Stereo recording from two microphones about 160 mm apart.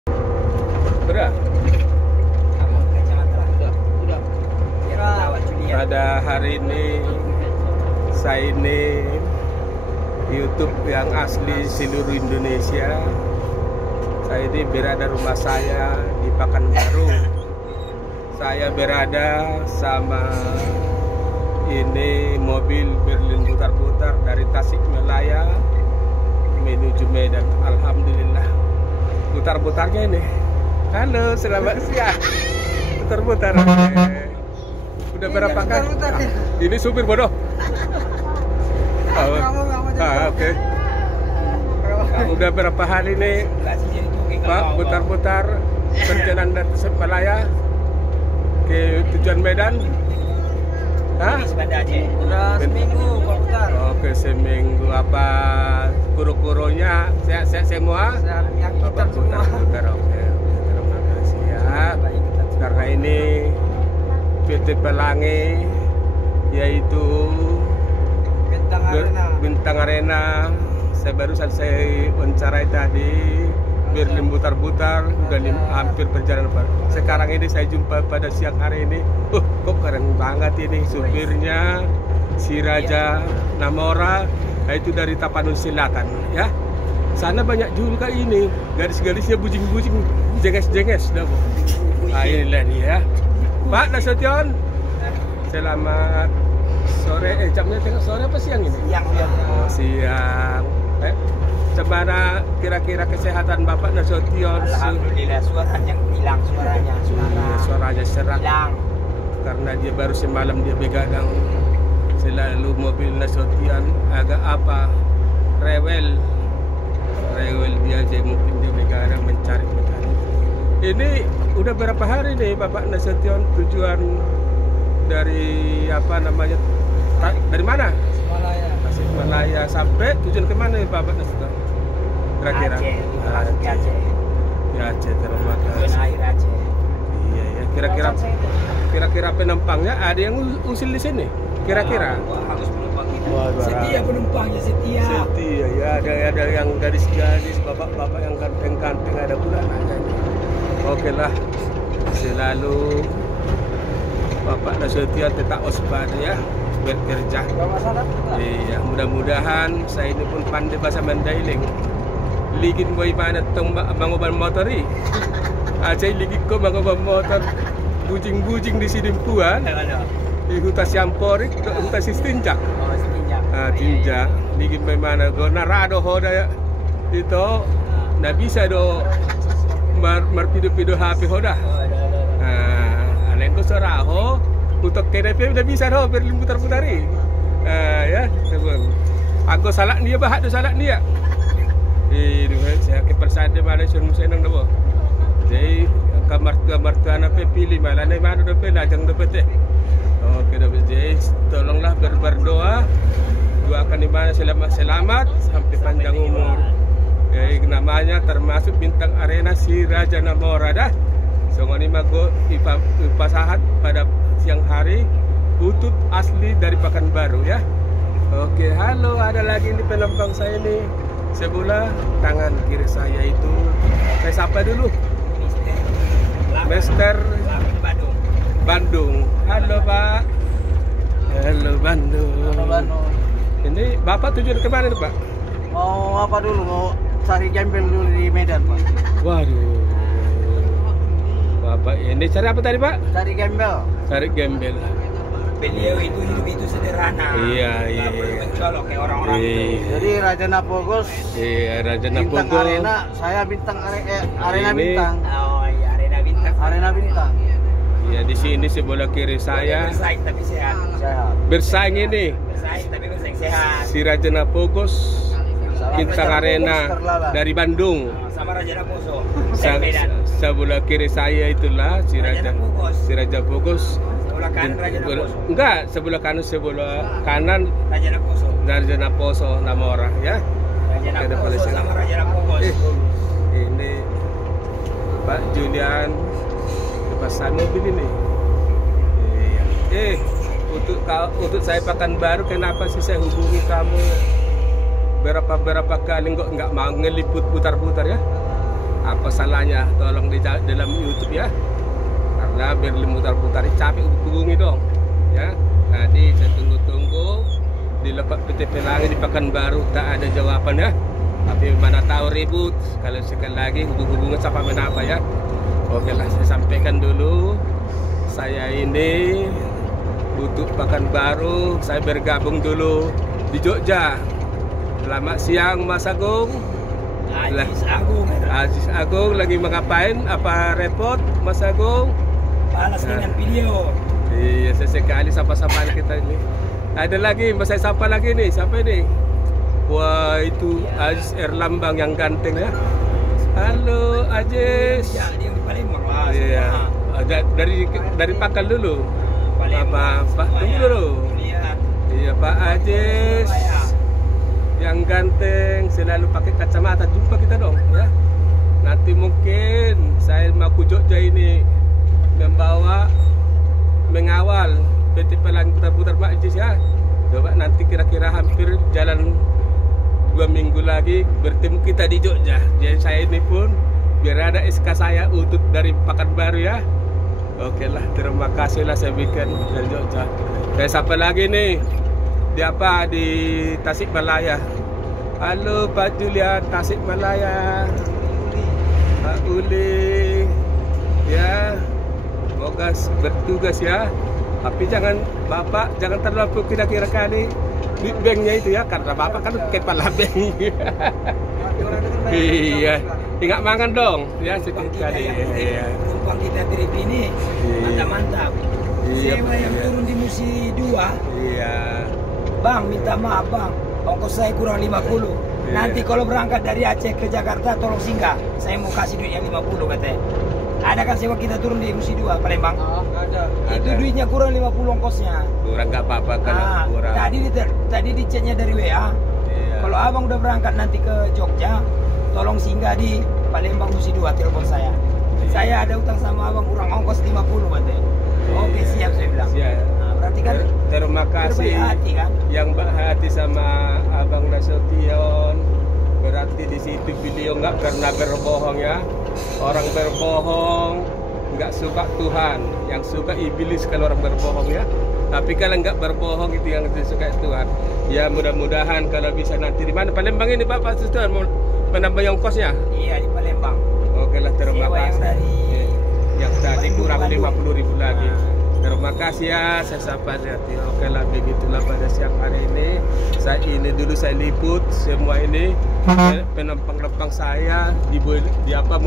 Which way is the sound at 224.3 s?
15° left (ahead or behind).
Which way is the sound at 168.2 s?
15° left (ahead or behind).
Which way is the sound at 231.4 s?
20° left (ahead or behind).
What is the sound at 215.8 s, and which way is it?
Speech, 10° left (ahead or behind).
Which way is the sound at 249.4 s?
5° left (ahead or behind).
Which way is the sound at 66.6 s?
10° left (ahead or behind).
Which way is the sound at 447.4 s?
10° left (ahead or behind).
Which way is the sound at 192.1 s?
10° left (ahead or behind).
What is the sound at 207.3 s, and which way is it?
A man's voice, 10° left (ahead or behind).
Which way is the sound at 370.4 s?
5° left (ahead or behind).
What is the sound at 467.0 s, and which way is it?
Speech, 15° left (ahead or behind).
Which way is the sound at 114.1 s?
5° left (ahead or behind).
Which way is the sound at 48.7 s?
10° left (ahead or behind).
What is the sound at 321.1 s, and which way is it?
Speech, 5° left (ahead or behind).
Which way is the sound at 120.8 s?
10° left (ahead or behind).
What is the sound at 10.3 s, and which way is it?
Speech, 15° left (ahead or behind).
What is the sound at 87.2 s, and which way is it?
Speech, 15° left (ahead or behind).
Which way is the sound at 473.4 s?
20° left (ahead or behind).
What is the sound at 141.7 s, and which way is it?
Speech, 10° left (ahead or behind).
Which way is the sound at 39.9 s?
10° left (ahead or behind).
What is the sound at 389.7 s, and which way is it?
A man's voice, 15° left (ahead or behind).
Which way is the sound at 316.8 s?
Centre (ahead or behind).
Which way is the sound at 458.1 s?
15° left (ahead or behind).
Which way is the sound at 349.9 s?
Centre (ahead or behind).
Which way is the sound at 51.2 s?
15° left (ahead or behind).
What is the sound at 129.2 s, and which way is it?
Speech, 20° left (ahead or behind).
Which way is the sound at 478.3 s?
30° left (ahead or behind).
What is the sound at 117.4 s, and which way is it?
Speech, 5° left (ahead or behind).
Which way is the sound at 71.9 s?
15° left (ahead or behind).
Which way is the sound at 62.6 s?
10° left (ahead or behind).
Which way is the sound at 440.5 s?
15° left (ahead or behind).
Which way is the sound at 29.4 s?
10° left (ahead or behind).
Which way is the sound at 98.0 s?
25° left (ahead or behind).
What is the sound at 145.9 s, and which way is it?
Speech, 10° left (ahead or behind).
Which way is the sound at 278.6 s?
5° left (ahead or behind).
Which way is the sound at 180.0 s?
10° left (ahead or behind).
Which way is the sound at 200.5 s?
10° left (ahead or behind).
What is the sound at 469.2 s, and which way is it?
Speech, 10° left (ahead or behind).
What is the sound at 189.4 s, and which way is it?
Speech, 10° left (ahead or behind).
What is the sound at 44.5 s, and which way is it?
Speech, 5° left (ahead or behind).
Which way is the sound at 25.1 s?
10° left (ahead or behind).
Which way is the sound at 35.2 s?
10° left (ahead or behind).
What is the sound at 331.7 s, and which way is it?
Speech, centre (ahead or behind).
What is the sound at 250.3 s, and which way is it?
Speech, 35° left (ahead or behind).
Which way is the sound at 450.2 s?
15° left (ahead or behind).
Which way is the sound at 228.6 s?
15° left (ahead or behind).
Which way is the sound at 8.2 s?
15° left (ahead or behind).